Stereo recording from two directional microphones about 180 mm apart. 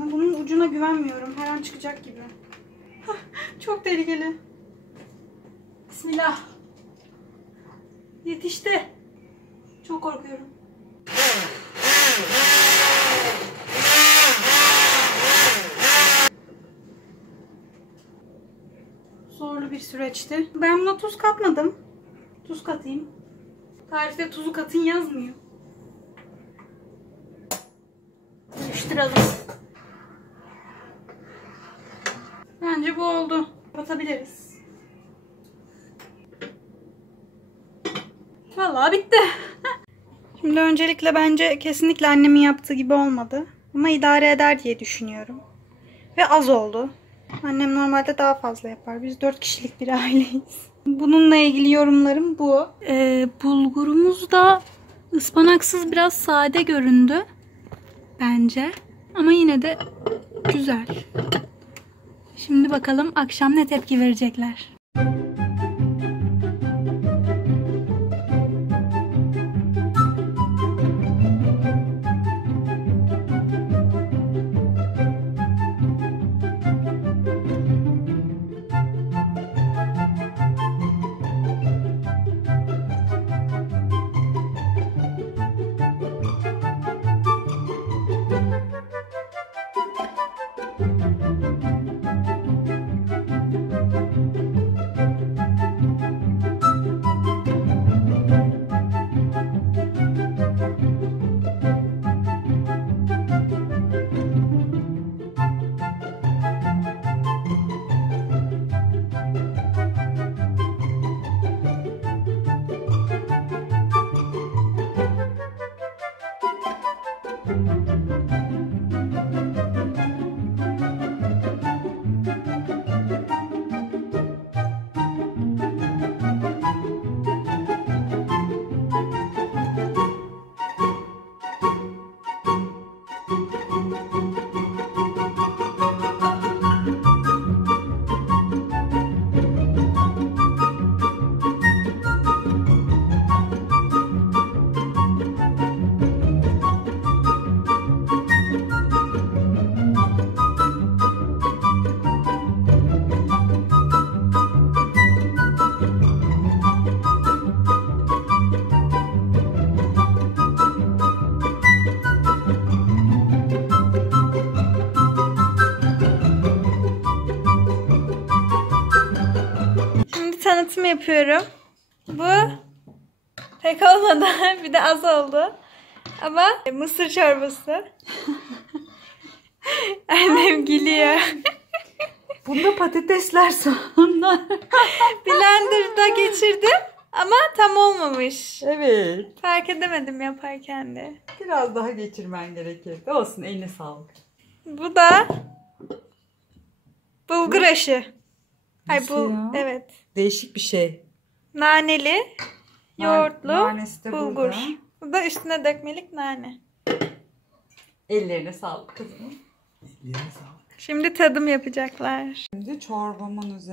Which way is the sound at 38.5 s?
Centre (ahead or behind).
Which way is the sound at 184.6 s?
5° right (ahead or behind).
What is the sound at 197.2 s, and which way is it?
A woman's voice, 5° right (ahead or behind).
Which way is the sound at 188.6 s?
20° right (ahead or behind).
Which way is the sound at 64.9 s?
Centre (ahead or behind).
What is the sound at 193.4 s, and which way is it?
A woman's voice, 10° right (ahead or behind).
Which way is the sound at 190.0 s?
5° right (ahead or behind).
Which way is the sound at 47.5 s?
15° left (ahead or behind).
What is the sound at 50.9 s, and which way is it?
Speech, centre (ahead or behind).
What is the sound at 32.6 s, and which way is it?
A man's voice, 5° left (ahead or behind).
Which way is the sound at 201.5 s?
Centre (ahead or behind).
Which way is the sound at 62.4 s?
10° left (ahead or behind).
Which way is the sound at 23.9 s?
Centre (ahead or behind).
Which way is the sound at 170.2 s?
Centre (ahead or behind).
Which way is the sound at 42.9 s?
15° left (ahead or behind).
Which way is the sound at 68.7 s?
Centre (ahead or behind).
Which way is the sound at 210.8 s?
Centre (ahead or behind).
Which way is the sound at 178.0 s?
20° right (ahead or behind).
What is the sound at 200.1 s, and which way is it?
Speech, 15° right (ahead or behind).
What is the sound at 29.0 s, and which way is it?
A woman's voice, 10° left (ahead or behind).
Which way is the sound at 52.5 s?
5° right (ahead or behind).